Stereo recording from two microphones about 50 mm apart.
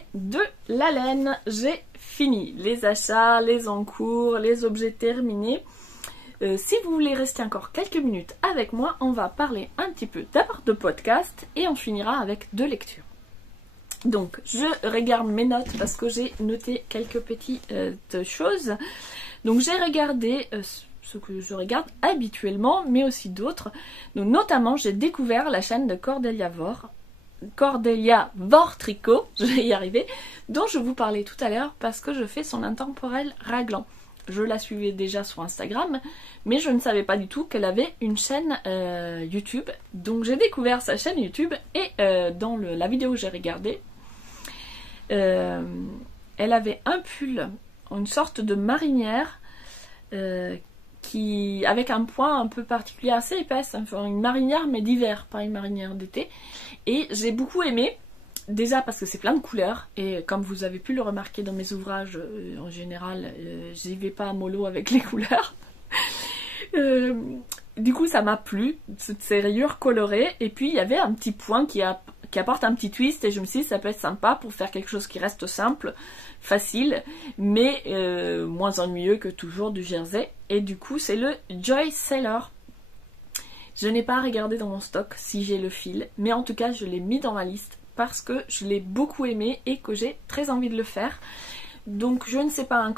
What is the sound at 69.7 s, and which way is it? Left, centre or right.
Speech, left.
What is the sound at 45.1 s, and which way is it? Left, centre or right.
Speech, left.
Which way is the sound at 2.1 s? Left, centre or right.
Left.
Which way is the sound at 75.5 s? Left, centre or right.
Left.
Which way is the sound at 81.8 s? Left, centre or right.
Left.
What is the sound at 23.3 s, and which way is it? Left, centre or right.
Speech, left.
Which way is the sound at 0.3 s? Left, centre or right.
Centre.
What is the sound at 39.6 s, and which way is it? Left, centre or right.
Speech, left.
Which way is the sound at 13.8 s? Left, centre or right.
Left.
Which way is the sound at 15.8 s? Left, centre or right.
Left.